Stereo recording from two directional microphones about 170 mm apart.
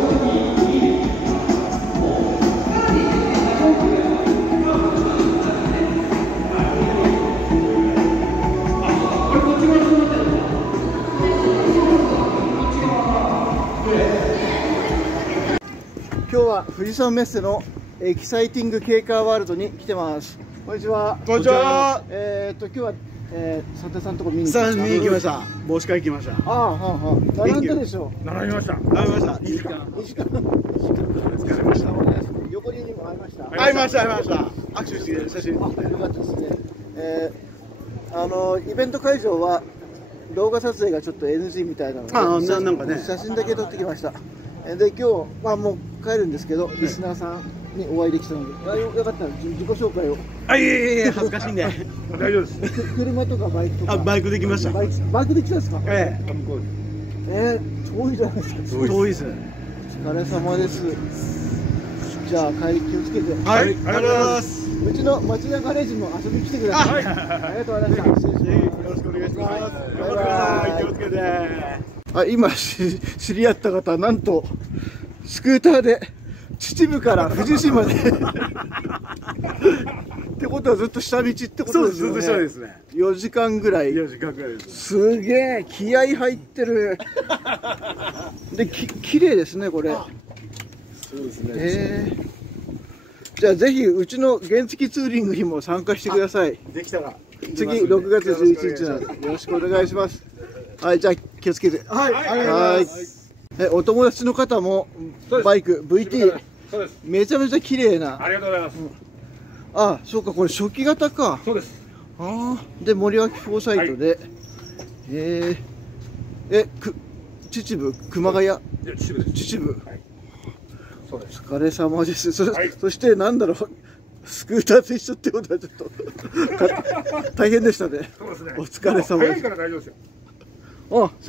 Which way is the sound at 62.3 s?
30° left (ahead or behind).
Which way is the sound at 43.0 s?
20° left (ahead or behind).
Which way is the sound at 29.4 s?
10° left (ahead or behind).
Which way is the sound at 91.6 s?
Centre (ahead or behind).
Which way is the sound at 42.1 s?
10° right (ahead or behind).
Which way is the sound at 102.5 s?
Centre (ahead or behind).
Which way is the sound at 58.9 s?
Centre (ahead or behind).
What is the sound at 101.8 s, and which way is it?
Speech, 20° right (ahead or behind).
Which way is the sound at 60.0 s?
35° left (ahead or behind).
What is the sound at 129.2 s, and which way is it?
Speech, 15° right (ahead or behind).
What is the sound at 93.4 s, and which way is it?
Speech, centre (ahead or behind).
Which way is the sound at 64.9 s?
25° left (ahead or behind).